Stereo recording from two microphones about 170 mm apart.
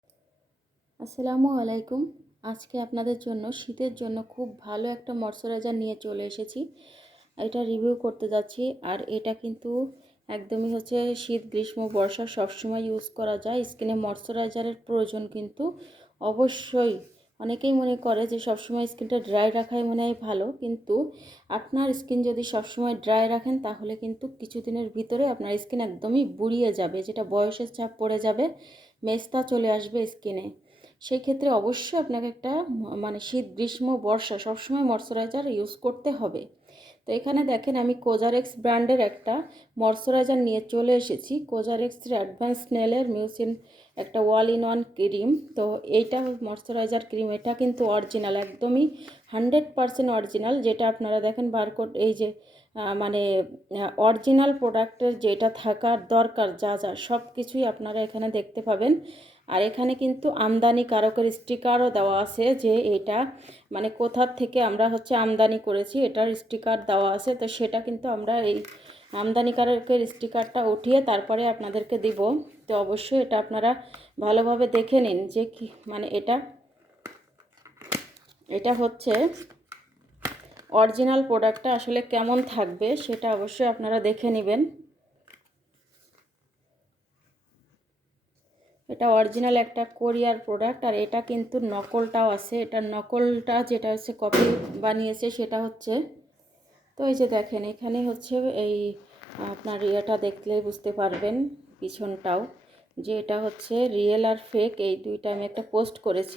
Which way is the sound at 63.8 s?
30° right (ahead or behind).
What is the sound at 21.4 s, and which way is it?
Speech, 25° right (ahead or behind).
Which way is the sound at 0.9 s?
20° right (ahead or behind).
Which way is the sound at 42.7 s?
30° right (ahead or behind).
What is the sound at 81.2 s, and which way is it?
Speech, 35° right (ahead or behind).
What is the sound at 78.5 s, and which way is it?
Speech, 40° right (ahead or behind).